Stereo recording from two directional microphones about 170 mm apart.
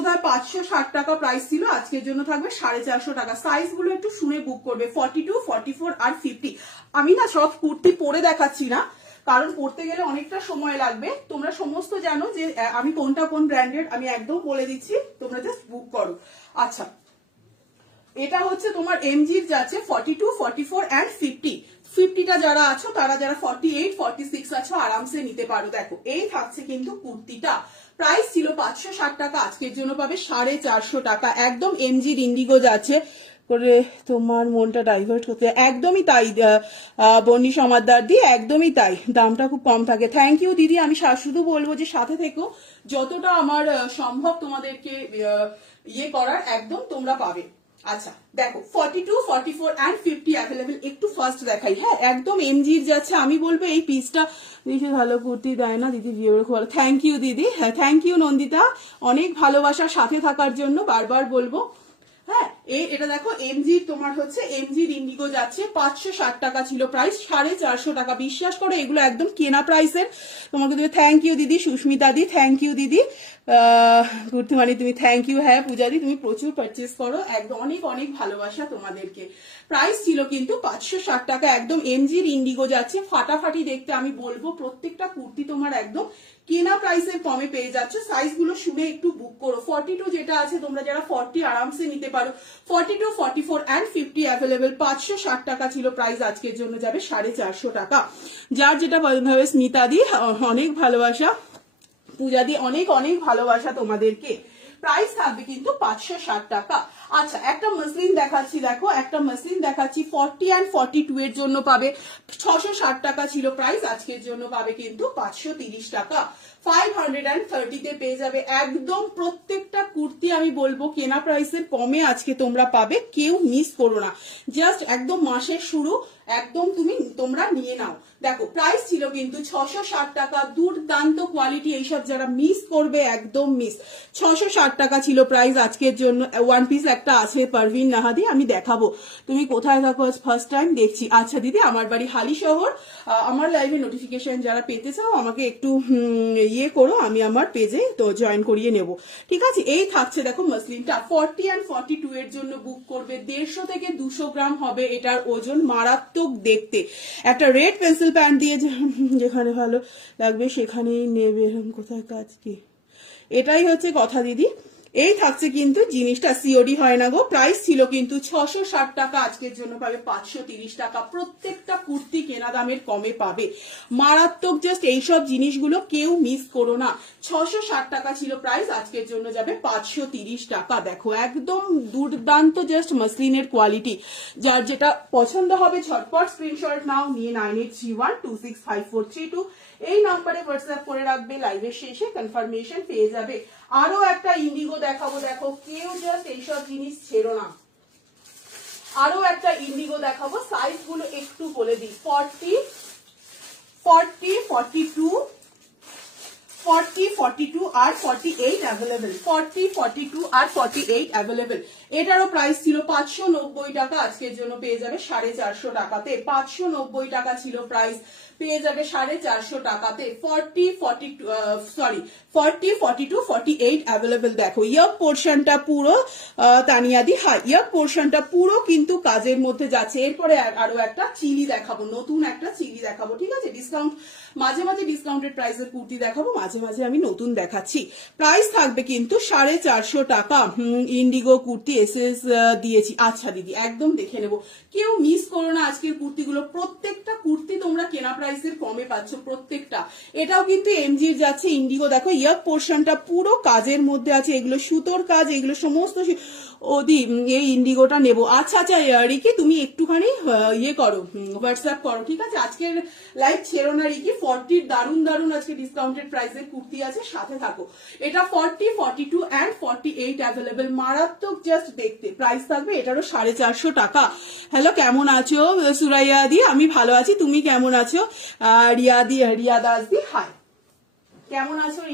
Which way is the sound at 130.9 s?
30° left (ahead or behind).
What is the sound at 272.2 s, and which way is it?
A woman's voice, 30° left (ahead or behind).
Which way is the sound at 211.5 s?
25° left (ahead or behind).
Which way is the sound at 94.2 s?
30° left (ahead or behind).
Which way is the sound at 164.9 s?
40° left (ahead or behind).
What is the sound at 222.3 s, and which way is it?
Speech, 30° left (ahead or behind).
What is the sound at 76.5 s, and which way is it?
A woman's voice, 35° left (ahead or behind).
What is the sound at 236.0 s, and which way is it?
Speech, 35° left (ahead or behind).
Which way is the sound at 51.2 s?
30° left (ahead or behind).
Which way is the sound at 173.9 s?
45° left (ahead or behind).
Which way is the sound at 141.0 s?
35° left (ahead or behind).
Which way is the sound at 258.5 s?
40° left (ahead or behind).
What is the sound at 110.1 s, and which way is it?
A woman's voice, 30° left (ahead or behind).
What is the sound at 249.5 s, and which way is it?
Speech, 30° left (ahead or behind).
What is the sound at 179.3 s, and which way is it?
A woman's voice, 30° left (ahead or behind).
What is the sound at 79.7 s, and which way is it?
A woman's voice, 30° left (ahead or behind).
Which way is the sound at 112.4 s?
35° left (ahead or behind).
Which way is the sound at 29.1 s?
20° left (ahead or behind).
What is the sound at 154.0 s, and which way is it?
A woman's voice, 30° left (ahead or behind).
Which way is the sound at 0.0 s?
15° left (ahead or behind).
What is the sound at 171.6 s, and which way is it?
A woman's voice, 30° left (ahead or behind).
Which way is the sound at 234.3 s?
25° left (ahead or behind).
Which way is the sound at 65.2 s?
25° left (ahead or behind).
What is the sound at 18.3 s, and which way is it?
A woman's voice, 15° left (ahead or behind).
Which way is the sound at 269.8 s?
30° left (ahead or behind).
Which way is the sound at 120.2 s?
30° left (ahead or behind).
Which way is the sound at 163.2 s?
40° left (ahead or behind).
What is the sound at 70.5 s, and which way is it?
Speech, 40° left (ahead or behind).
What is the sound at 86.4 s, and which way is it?
A woman's voice, 25° left (ahead or behind).